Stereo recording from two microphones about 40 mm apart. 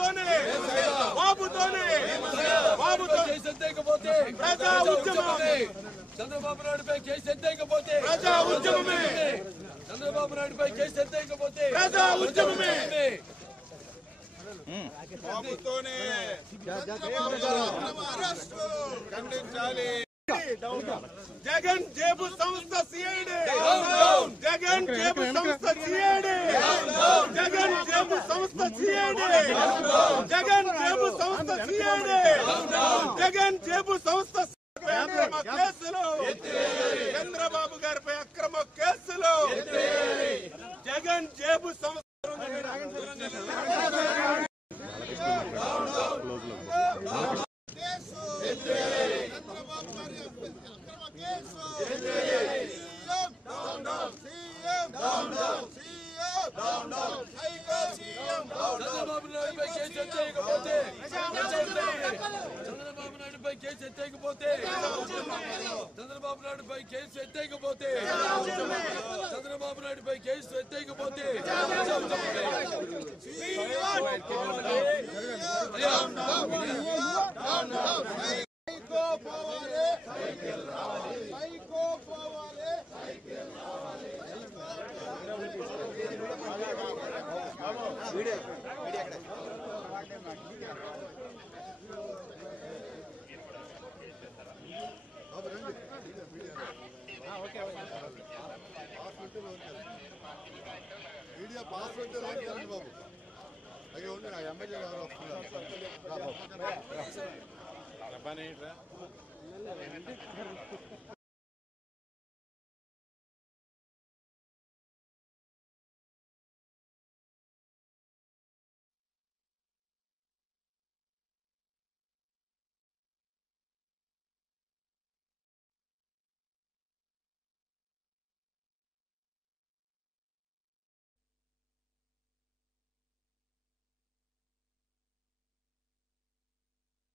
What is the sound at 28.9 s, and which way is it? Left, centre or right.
A man's voice, centre.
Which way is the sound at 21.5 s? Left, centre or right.
Centre.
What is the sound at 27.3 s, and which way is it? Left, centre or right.
Battle cry, centre.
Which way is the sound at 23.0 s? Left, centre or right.
Centre.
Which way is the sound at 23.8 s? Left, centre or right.
Left.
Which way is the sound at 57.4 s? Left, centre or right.
Centre.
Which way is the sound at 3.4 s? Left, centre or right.
Centre.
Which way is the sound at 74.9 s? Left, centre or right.
Centre.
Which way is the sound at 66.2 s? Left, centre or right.
Centre.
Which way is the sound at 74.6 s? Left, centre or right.
Left.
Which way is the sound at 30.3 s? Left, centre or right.
Centre.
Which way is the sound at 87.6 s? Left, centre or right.
Right.